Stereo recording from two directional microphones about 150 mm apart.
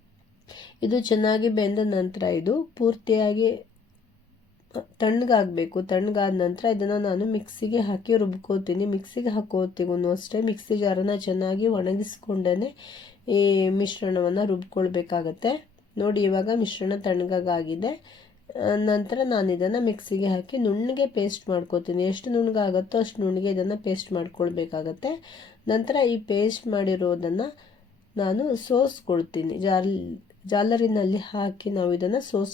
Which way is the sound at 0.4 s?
30° left (ahead or behind).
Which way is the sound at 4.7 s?
30° left (ahead or behind).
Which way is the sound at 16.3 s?
30° left (ahead or behind).